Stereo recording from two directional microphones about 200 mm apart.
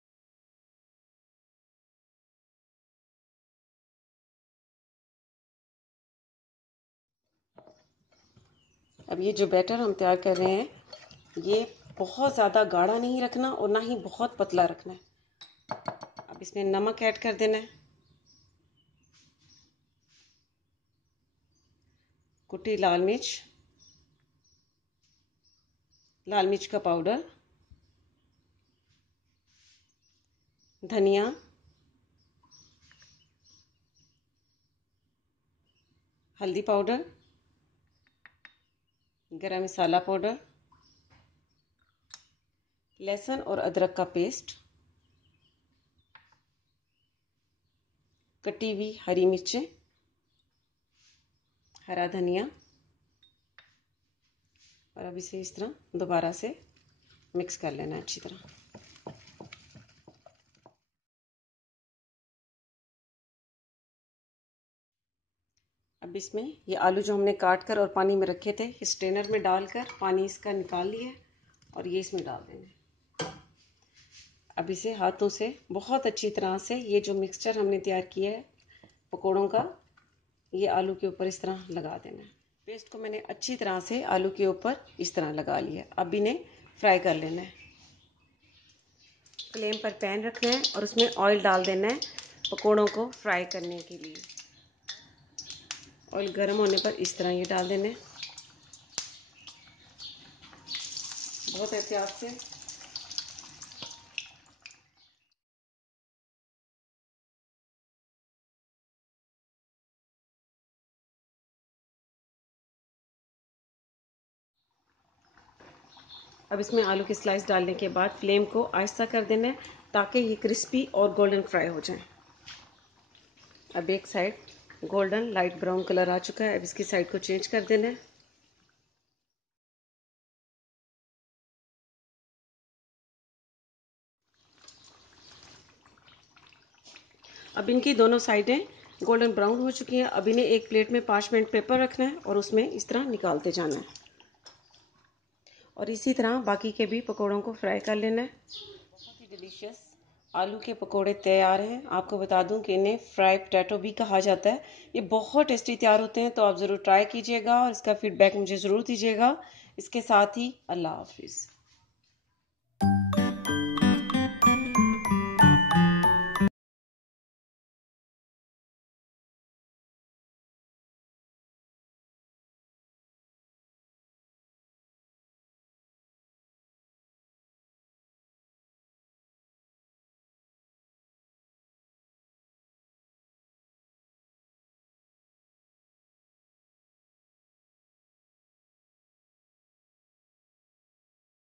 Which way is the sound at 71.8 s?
40° left (ahead or behind).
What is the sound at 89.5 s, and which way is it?
Speech, 10° right (ahead or behind).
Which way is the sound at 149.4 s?
35° left (ahead or behind).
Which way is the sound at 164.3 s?
Centre (ahead or behind).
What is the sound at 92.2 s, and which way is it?
Speech, 5° left (ahead or behind).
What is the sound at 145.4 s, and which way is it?
A woman's voice, 30° left (ahead or behind).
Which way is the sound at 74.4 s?
35° left (ahead or behind).